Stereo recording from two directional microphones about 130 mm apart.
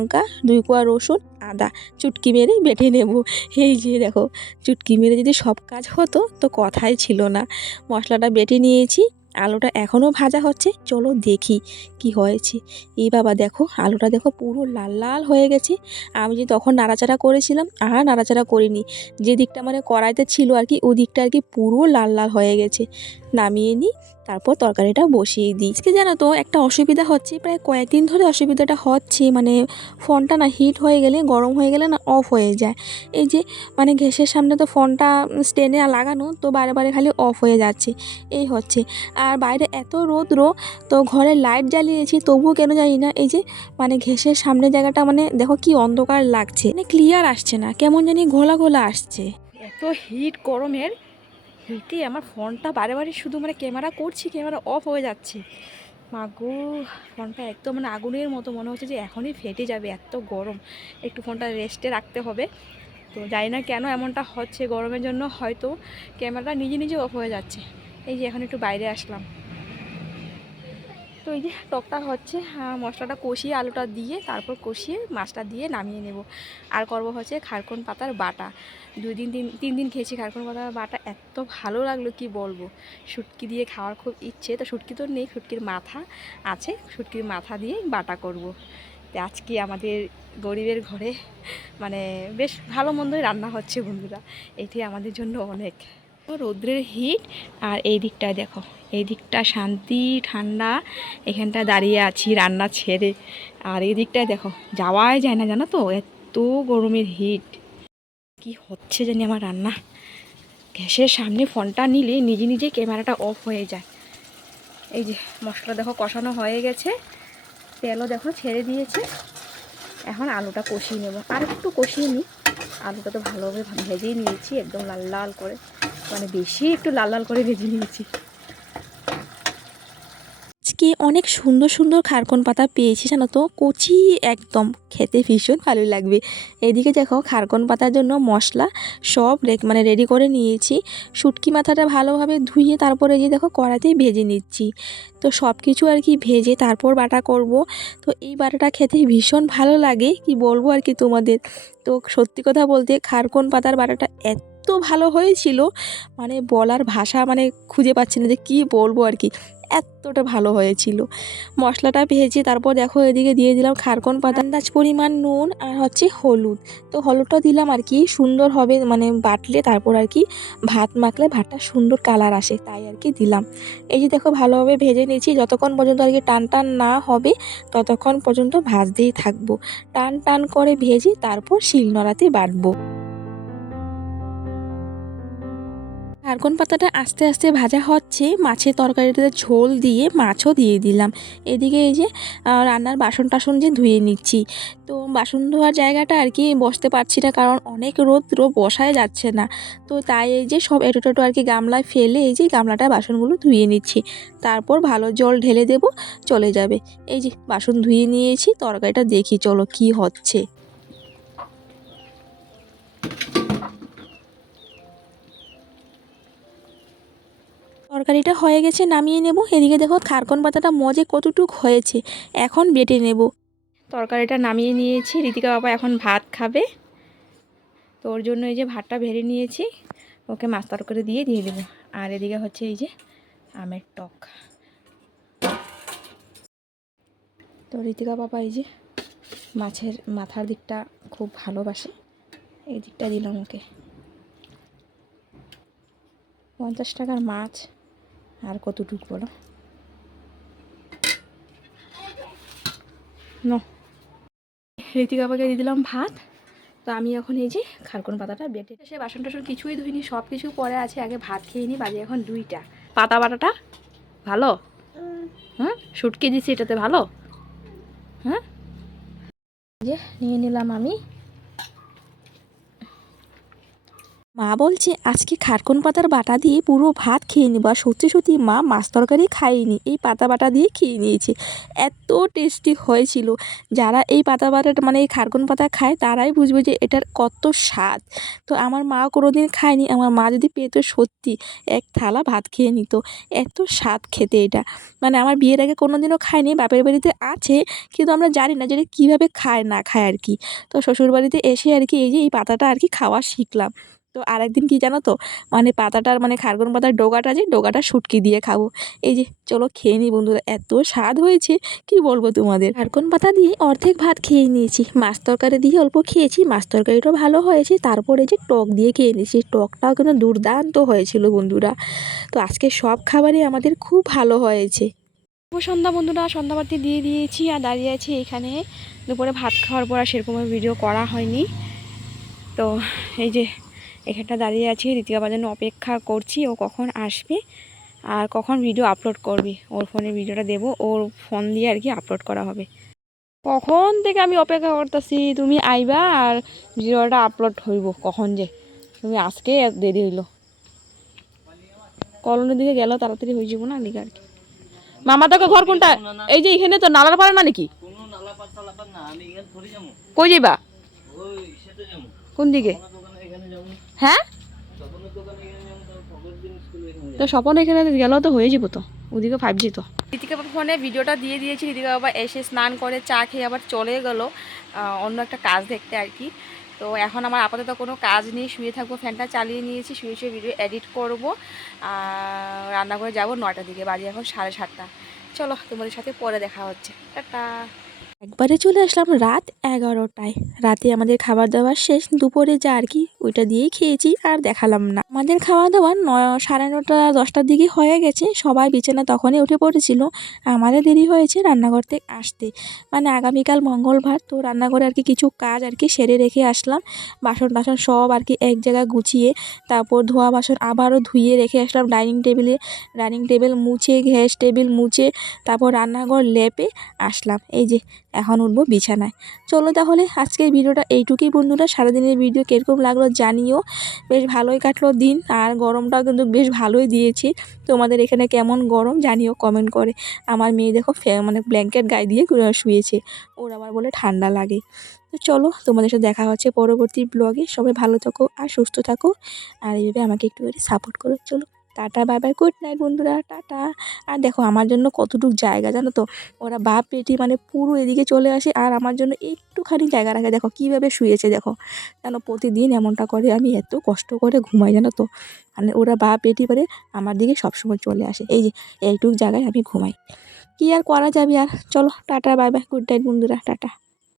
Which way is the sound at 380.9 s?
15° left (ahead or behind).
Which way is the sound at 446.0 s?
10° right (ahead or behind).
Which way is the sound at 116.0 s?
15° left (ahead or behind).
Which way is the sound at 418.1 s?
35° right (ahead or behind).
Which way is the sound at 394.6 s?
35° right (ahead or behind).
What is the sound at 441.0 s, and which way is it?
A woman's voice, 30° right (ahead or behind).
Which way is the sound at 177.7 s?
45° right (ahead or behind).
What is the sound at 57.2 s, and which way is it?
Speech, centre (ahead or behind).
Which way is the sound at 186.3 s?
40° right (ahead or behind).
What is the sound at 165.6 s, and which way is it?
A woman's voice, 35° right (ahead or behind).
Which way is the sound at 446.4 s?
30° right (ahead or behind).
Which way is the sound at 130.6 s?
45° right (ahead or behind).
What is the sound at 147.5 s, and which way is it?
Speech, 40° right (ahead or behind).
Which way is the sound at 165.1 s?
25° right (ahead or behind).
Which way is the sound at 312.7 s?
55° right (ahead or behind).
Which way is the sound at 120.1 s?
10° left (ahead or behind).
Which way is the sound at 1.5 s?
50° right (ahead or behind).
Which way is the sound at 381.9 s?
5° left (ahead or behind).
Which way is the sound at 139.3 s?
45° right (ahead or behind).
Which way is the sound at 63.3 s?
Centre (ahead or behind).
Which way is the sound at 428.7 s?
35° right (ahead or behind).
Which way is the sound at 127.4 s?
20° left (ahead or behind).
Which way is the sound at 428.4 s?
20° right (ahead or behind).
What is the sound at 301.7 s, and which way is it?
A woman's voice, 40° right (ahead or behind).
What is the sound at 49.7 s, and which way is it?
Speech, centre (ahead or behind).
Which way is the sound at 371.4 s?
Centre (ahead or behind).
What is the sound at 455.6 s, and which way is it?
A woman's voice, 30° right (ahead or behind).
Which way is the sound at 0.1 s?
35° right (ahead or behind).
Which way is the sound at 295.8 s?
30° right (ahead or behind).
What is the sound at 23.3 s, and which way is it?
A woman's voice, 40° right (ahead or behind).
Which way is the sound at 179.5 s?
35° right (ahead or behind).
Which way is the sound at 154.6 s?
30° right (ahead or behind).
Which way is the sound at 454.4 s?
15° right (ahead or behind).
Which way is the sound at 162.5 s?
40° right (ahead or behind).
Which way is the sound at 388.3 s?
40° right (ahead or behind).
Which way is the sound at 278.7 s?
30° right (ahead or behind).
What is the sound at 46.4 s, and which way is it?
Speech, 45° right (ahead or behind).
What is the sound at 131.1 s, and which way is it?
A woman's voice, 45° right (ahead or behind).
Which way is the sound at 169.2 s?
45° right (ahead or behind).